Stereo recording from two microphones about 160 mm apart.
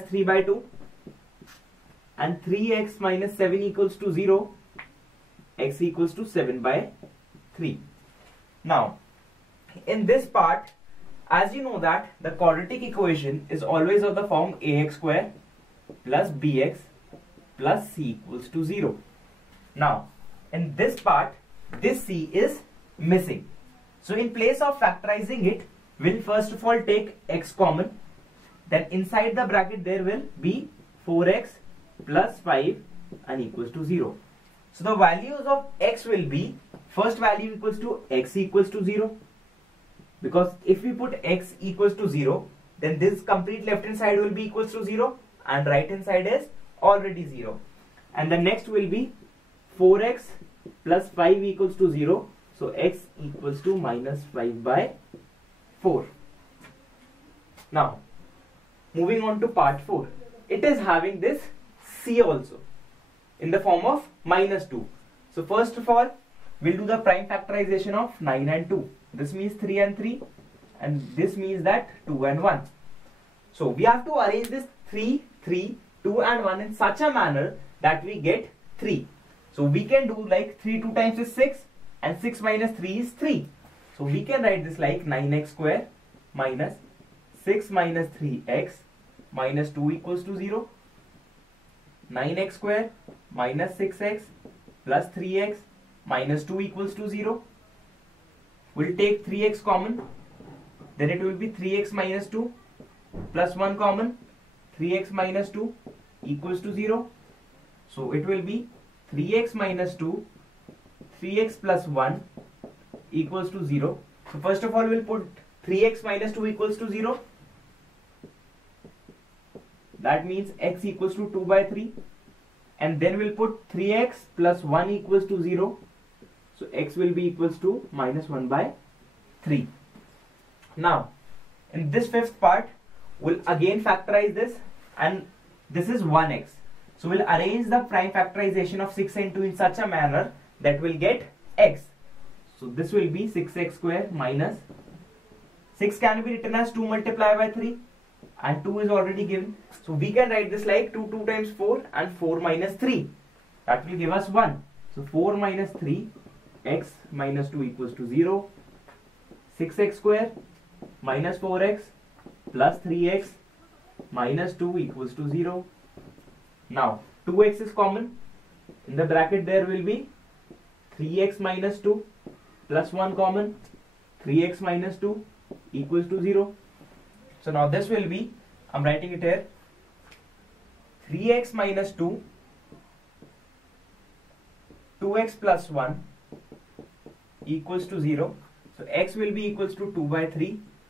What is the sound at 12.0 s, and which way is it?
Speech, 10° left (ahead or behind).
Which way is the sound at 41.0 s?
10° left (ahead or behind).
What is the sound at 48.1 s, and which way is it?
Speech, 10° left (ahead or behind).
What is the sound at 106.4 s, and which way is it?
Speech, centre (ahead or behind).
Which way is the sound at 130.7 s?
Centre (ahead or behind).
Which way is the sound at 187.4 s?
5° left (ahead or behind).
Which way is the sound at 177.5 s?
5° left (ahead or behind).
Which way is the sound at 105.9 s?
Centre (ahead or behind).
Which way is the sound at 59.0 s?
5° left (ahead or behind).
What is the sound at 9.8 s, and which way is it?
Speech, 15° left (ahead or behind).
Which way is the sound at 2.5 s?
10° left (ahead or behind).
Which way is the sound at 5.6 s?
5° left (ahead or behind).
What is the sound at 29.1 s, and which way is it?
Speech, 15° left (ahead or behind).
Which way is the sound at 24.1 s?
15° left (ahead or behind).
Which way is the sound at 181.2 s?
5° left (ahead or behind).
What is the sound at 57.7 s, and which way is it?
Speech, 10° left (ahead or behind).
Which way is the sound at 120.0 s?
5° right (ahead or behind).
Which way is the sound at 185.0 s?
5° left (ahead or behind).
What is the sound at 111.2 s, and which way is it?
Speech, centre (ahead or behind).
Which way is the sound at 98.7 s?
Centre (ahead or behind).